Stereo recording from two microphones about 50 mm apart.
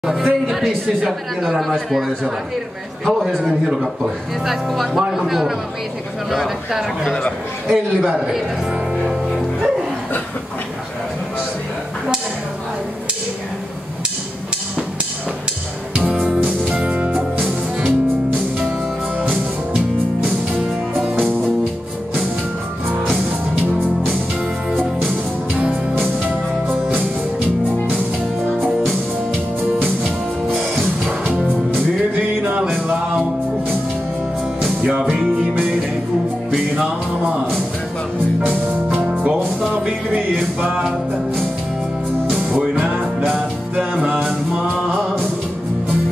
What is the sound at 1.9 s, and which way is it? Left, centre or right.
Speech, centre.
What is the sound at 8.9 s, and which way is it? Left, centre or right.
Music, centre.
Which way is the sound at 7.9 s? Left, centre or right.
Right.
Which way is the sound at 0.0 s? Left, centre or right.
Centre.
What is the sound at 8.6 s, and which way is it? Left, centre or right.
A man's voice, centre.